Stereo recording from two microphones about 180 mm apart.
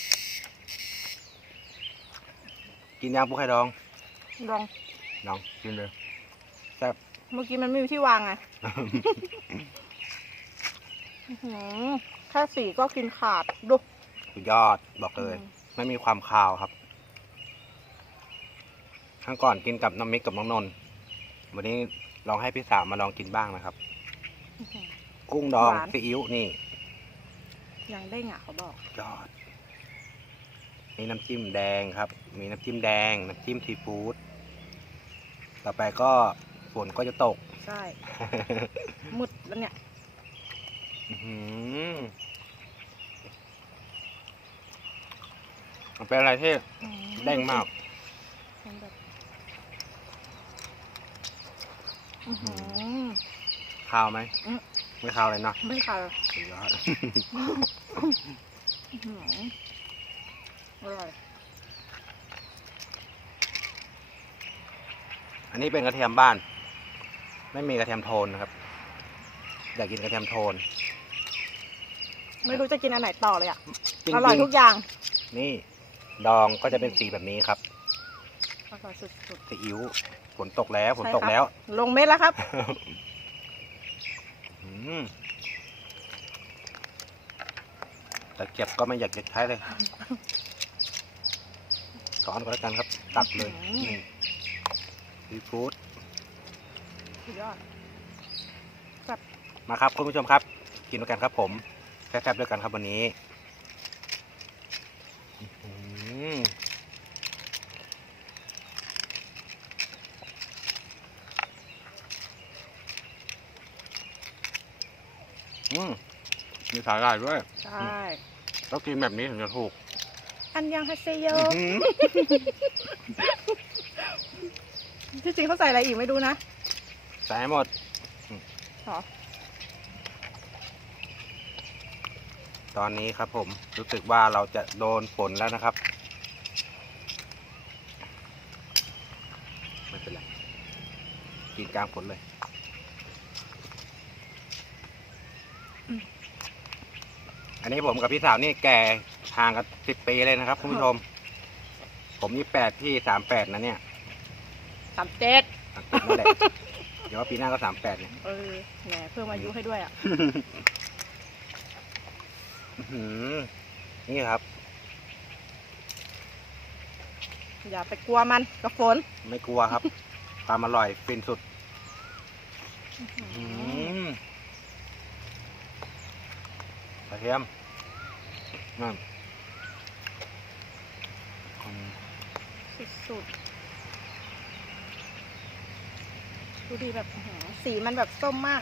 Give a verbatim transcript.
กินยางปูไข่ดองดองดองกินเลยแซ่บเมื่อกี้มันไม่มีที่วางไงแค่สีก็กินขาดดูสุดยอดบอกเลยไม่มีความคาวครับครั้งก่อนกินกับน้ำมิกกับน้องนนท์วันนี้ลองให้พี่สาวมาลองกินบ้างนะครับกุ้งดองซีอิ๊วนี่ยังได้หงะเขาบอกยอดมีน้ำจิ้มแดงครับมีน้ำจิ้มแดงน้ำจิ้มซีฟู้ดต่อไปก็ฝนก็จะตกใช่มืดแล้วเนี่ยมันเป็นอะไรที่เด้งมากข้าวไหมไม่ข้าวเลยเนาะไม่ข้าวสุดยอดอร่อยอันนี้เป็นกระเทียมบ้านไม่มีกระเทียมโทนนะครับอยากกินกระเทียมโทนไม่รู้จะกินอันไหนต่อเลยอ่ะอร่อยทุกอย่างนี่ดองก็จะเป็นสีแบบนี้ครับอร่อยสุดๆซีอิ๊วฝนตกแล้วฝนตกแล้วลงเม็ดแล้วครับแต่เก็บก็ไม่อยากจะใช้เลยช้อนก็แล้วกันครับตักเลยซีฟู้ดสุดยอดมาครับคุณผู้ชมครับกินด้วยกันครับผมแซ่บๆด้วยกันครับวันนี้อืมมีสาหร่ายด้วยใช่ต้องกินแบบนี้ถึงจะถูกอันยังฮัสเซโยที่จริงเขาใส่อะไรอีกไม่ดูนะใส่หมดตอนนี้ครับผมรู้สึกว่าเราจะโดนฝนแล้วนะครับไม่เป็นไรกินกลางฝนเลยอันนี้ผมกับพี่สาวนี่แก่ห่างกันสิบปีเลยนะครับคุณผู้ชมผมยี่แปดพี่สามแปดนะเนี่ยสามเจ็ดสามเจ็ดนั่นแหละเดี๋ยวปีหน้าก็สามแปดเนี่ยเออแหมเพิ่มอายุให้ด้วยอ่ะนี่ครับอย่าไปกลัวมันกับฝนไม่กลัวครับความอร่อยฟินสุดกระเทียมนั่นสุดๆดูดีแบบสีมันแบบส้มมาก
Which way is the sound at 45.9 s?
10° left (ahead or behind).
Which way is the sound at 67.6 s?
10° left (ahead or behind).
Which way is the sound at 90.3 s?
10° left (ahead or behind).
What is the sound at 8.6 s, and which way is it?
Speech, 10° left (ahead or behind).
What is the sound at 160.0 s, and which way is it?
Speech, 10° left (ahead or behind).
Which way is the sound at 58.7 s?
10° right (ahead or behind).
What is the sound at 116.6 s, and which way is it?
Keys jangling, 5° right (ahead or behind).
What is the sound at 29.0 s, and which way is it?
Speech, 10° left (ahead or behind).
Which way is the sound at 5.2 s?
10° left (ahead or behind).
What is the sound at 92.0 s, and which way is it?
Bird, 15° left (ahead or behind).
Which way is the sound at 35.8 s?
10° left (ahead or behind).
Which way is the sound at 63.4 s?
15° right (ahead or behind).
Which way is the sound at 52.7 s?
10° right (ahead or behind).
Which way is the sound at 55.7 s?
15° right (ahead or behind).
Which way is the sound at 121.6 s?
10° left (ahead or behind).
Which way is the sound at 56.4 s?
10° left (ahead or behind).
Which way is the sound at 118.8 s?
5° left (ahead or behind).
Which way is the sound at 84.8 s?
10° left (ahead or behind).